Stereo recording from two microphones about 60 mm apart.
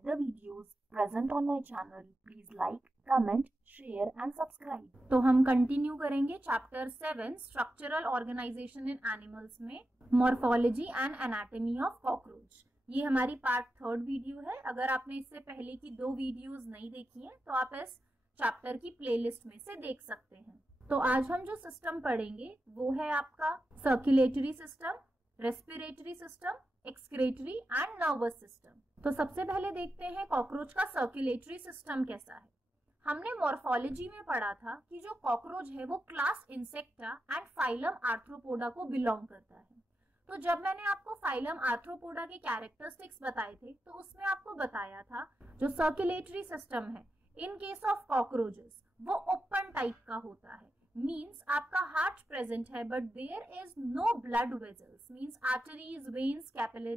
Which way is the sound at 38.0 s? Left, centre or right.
Right.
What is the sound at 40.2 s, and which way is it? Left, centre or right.
A woman's voice, right.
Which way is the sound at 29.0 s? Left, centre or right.
Right.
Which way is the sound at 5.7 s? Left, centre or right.
Right.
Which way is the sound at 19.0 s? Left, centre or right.
Right.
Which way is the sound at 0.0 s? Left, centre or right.
Right.